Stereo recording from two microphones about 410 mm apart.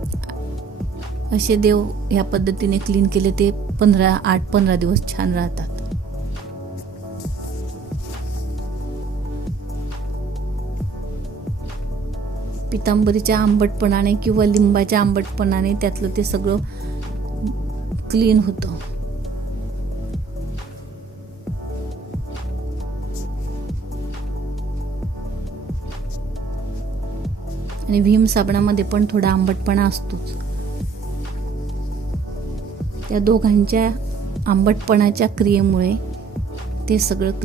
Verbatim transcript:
असे देव ह्या पद्धतीने क्लीन केले ते पंधरा आठ पंधरा दिवस छान राहतात. पितांबरीच्या आंबटपणाने किंवा लिंबाच्या आंबटपणाने त्यातलं ते सगळं क्लीन होतं. आणि भीम साबणामध्ये पण थोडा आंबटपणा असतोच. त्या दोघांच्या आंबटपणाच्या क्रियेमुळे ते सगळं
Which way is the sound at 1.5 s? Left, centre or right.
Right.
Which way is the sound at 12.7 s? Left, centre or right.
Right.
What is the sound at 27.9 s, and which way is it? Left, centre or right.
A woman's voice, right.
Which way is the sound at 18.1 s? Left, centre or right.
Right.